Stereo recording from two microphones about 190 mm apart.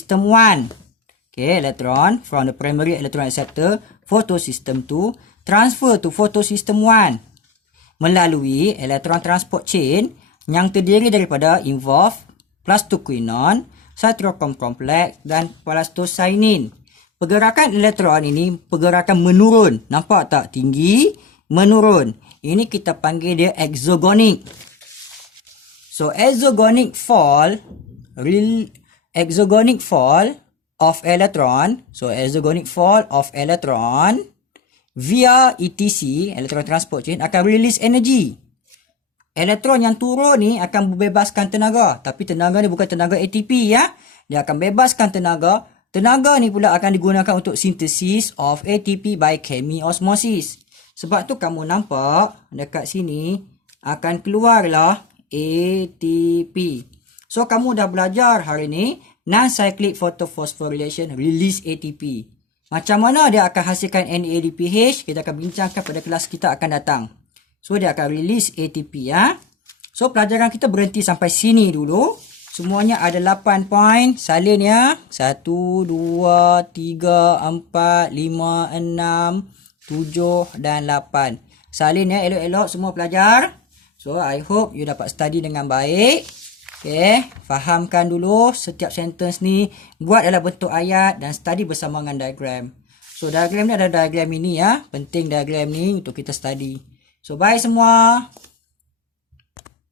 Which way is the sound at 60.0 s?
45° left (ahead or behind).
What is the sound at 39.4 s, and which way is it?
Speech, 45° left (ahead or behind).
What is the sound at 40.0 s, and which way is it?
Speech, 50° left (ahead or behind).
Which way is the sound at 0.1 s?
45° left (ahead or behind).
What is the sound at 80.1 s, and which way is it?
Speech, 50° left (ahead or behind).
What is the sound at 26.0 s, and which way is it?
Speech, 50° left (ahead or behind).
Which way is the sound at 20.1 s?
45° left (ahead or behind).